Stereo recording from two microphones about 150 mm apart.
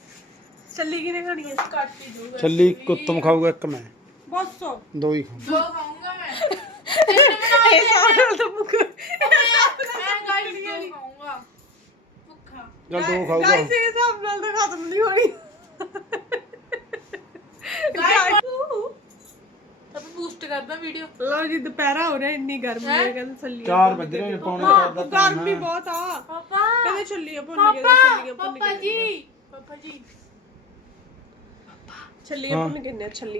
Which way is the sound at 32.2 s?
30° right (ahead or behind).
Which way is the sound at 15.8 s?
15° right (ahead or behind).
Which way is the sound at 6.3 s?
35° left (ahead or behind).